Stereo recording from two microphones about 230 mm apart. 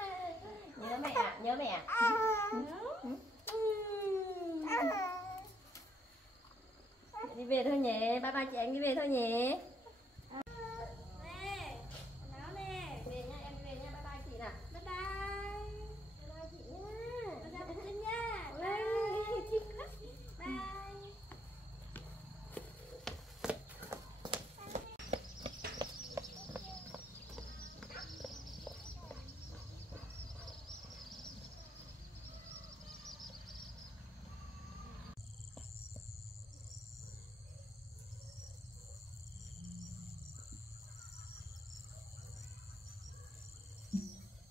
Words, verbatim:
Nhớ mẹ à? Nhớ mẹ à? Đi về thôi nhỉ. Bye bye chị Ánh, đi về thôi nhỉ. Nè, áo nè. Về nha, em đi về nha. Bye bye chị nào. Bye bye. Bye bye chị nha. Bye bye chị nha. Bye. Bye.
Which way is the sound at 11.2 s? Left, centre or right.
Centre.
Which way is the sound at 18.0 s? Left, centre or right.
Centre.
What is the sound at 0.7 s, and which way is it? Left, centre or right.
A woman's voice, centre.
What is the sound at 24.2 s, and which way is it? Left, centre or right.
Horse, right.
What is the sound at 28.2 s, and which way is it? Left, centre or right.
Chicken, centre.